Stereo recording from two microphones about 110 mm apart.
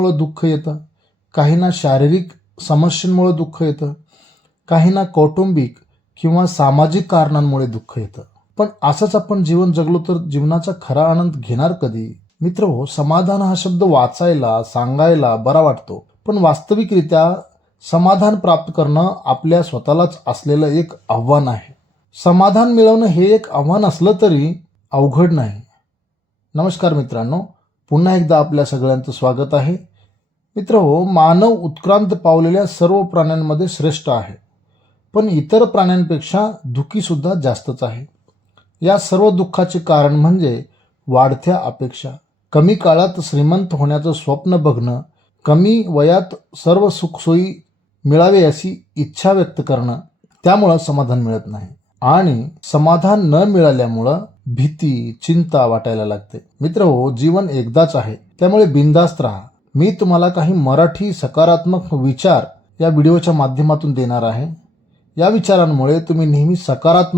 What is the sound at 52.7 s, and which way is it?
Speech, 35° left (ahead or behind).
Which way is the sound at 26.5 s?
40° left (ahead or behind).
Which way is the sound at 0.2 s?
40° left (ahead or behind).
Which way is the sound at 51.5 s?
40° left (ahead or behind).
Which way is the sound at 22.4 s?
35° left (ahead or behind).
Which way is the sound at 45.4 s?
40° left (ahead or behind).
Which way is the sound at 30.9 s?
40° left (ahead or behind).